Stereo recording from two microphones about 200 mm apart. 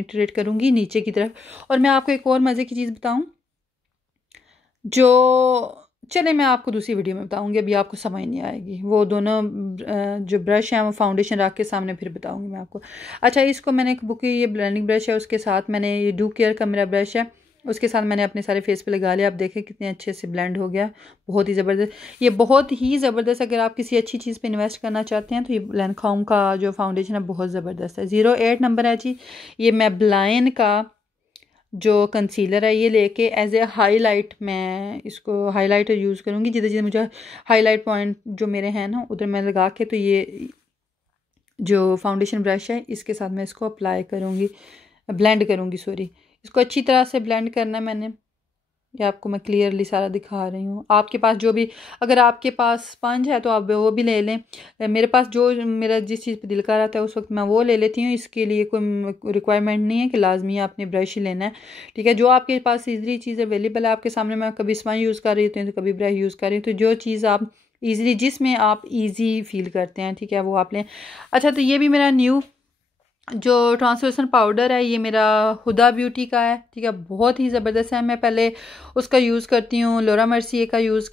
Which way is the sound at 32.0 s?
Centre (ahead or behind).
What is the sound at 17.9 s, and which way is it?
Speech, 5° right (ahead or behind).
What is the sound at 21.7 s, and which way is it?
A woman's voice, 5° right (ahead or behind).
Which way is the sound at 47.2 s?
Centre (ahead or behind).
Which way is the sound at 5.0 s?
35° right (ahead or behind).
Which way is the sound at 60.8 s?
Centre (ahead or behind).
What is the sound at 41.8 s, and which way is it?
Speech, 10° right (ahead or behind).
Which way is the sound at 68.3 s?
Centre (ahead or behind).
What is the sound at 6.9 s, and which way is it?
Speech, centre (ahead or behind).